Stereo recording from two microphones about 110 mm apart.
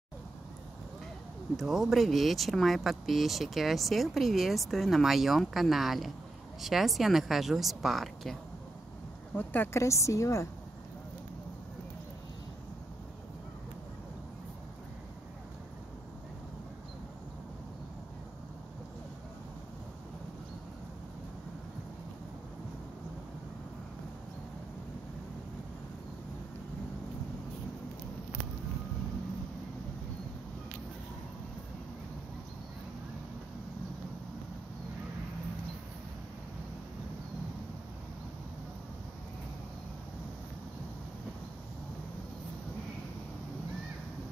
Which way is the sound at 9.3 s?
15° left (ahead or behind).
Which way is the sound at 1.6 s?
Centre (ahead or behind).